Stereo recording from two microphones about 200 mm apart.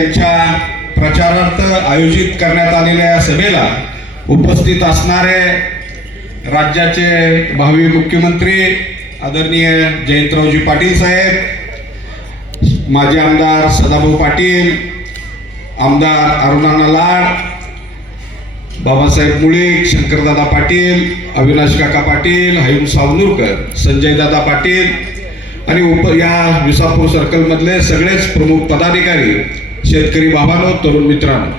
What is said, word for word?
त्यांच्या प्रचारार्थ आयोजित करण्यात आलेल्या सभेला उपस्थित असणारे राज्याचे भावी मुख्यमंत्री आदरणीय जयंतरावजी पाटील साहेब, माजी आमदार सदाभाऊ पाटील, आमदार अरुणांना लाड, बाबासाहेब मुळीक, शंकरदादा पाटील, अविनाश काका पाटील, हयूम सावनूरकर, संजयदादा पाटील आणि उप या विसापूर सर्कलमधले सगळेच प्रमुख पदाधिकारी, शेतकरी बाबांनो, तरुण मित्रांनो,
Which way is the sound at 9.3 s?
60° left (ahead or behind).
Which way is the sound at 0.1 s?
65° left (ahead or behind).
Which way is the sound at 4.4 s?
65° left (ahead or behind).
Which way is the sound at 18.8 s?
65° left (ahead or behind).